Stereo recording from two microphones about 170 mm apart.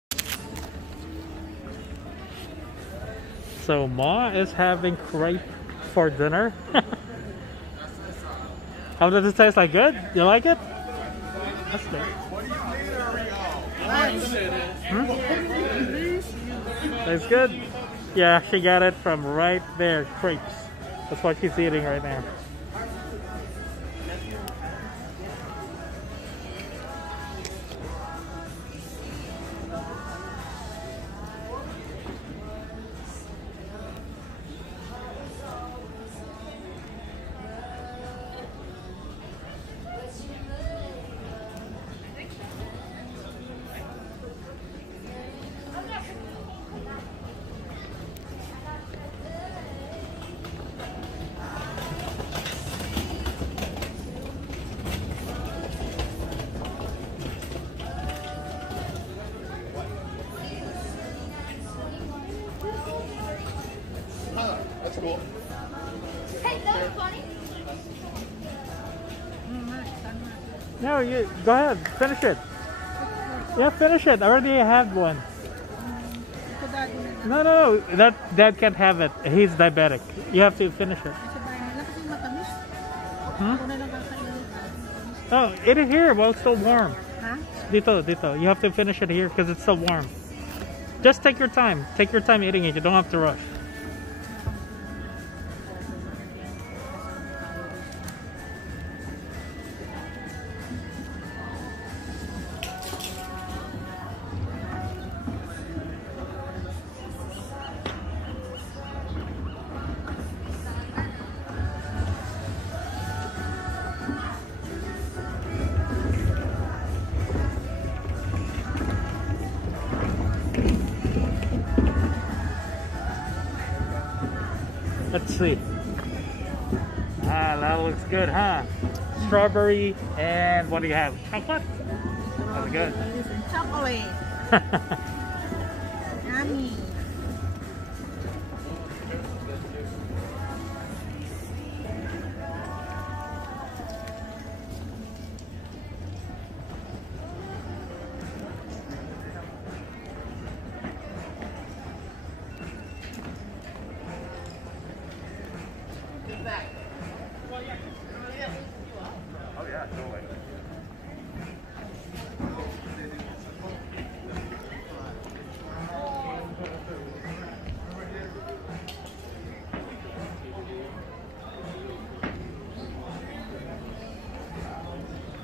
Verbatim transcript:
So Ma is having crepe for dinner. How does it taste? Like good? You like it? That's good. What do you mean, hmm? Tastes good? Yeah, she got it from right there, crepes. That's what she's eating right now. That's cool. Hey, that was funny. No, you go ahead, finish it. Yeah, finish it. I already have one. No, no, no. That Dad can't have it. He's diabetic. You have to finish it. Hmm? Oh, eat it here while it's still warm. Huh? Dito, dito. You have to finish it here because it's still warm. Just take your time. Take your time eating it. You don't have to rush. Let's see. Ah, that looks good, huh? Strawberry and what do you have? Chocolate? That's good. Chocolate. Yummy. Oh yeah, totally.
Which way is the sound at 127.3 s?
20° left (ahead or behind).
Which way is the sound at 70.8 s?
10° left (ahead or behind).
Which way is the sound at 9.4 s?
45° left (ahead or behind).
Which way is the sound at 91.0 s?
60° left (ahead or behind).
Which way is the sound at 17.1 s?
25° left (ahead or behind).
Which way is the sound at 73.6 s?
30° left (ahead or behind).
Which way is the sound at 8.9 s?
30° left (ahead or behind).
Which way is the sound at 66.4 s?
55° left (ahead or behind).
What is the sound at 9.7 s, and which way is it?
Speech, 35° left (ahead or behind).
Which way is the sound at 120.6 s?
55° left (ahead or behind).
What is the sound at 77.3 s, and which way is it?
A man's voice, 40° left (ahead or behind).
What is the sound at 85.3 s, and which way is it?
Speech, 45° left (ahead or behind).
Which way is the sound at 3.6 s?
35° left (ahead or behind).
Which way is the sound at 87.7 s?
50° left (ahead or behind).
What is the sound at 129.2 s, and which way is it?
Speech, 20° left (ahead or behind).